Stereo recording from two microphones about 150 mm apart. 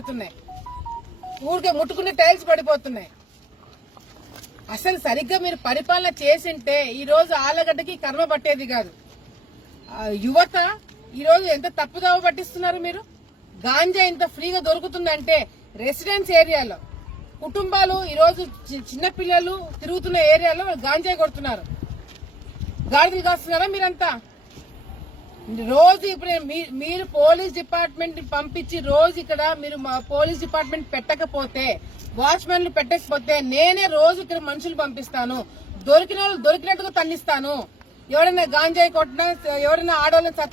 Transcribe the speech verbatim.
ఊరికే ముట్టుకునే టైల్స్ పడిపోతున్నాయి. అసలు సరిగ్గా మీరు పరిపాలన చేసింటే ఈ రోజు ఆలగడ్డకి కర్మ పట్టేది కాదు. యువత ఈ రోజు ఎంత తప్పుదోవ పట్టిస్తున్నారు మీరు. గాంజా ఇంత ఫ్రీగా దొరుకుతుందంటే రెసిడెన్స్ ఏరియాలో కుటుంబాలు ఈ రోజు చిన్నపిల్లలు తిరుగుతున్న ఏరియాలో గాంజా కొడుతున్నారు. గాడిదలు కాస్తున్నారా మీరంతా? రోజు ఇప్పుడు మీరు పోలీస్ డిపార్ట్మెంట్ పంపించి రోజు ఇక్కడ మీరు పోలీస్ డిపార్ట్మెంట్ పెట్టకపోతే, వాచ్మెన్లు పెట్టకపోతే నేనే రోజు ఇక్కడ మనుషులు పంపిస్తాను. దొరికిన వాళ్ళు దొరికినట్టుగా తన్నిస్తాను. ఎవరైనా గాంజాయి కొట్టినా, ఎవరైనా ఆడవాళ్ళని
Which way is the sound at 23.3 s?
25° left (ahead or behind).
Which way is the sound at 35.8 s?
25° left (ahead or behind).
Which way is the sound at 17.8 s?
25° left (ahead or behind).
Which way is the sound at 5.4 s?
25° left (ahead or behind).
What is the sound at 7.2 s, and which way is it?
Speech, 25° left (ahead or behind).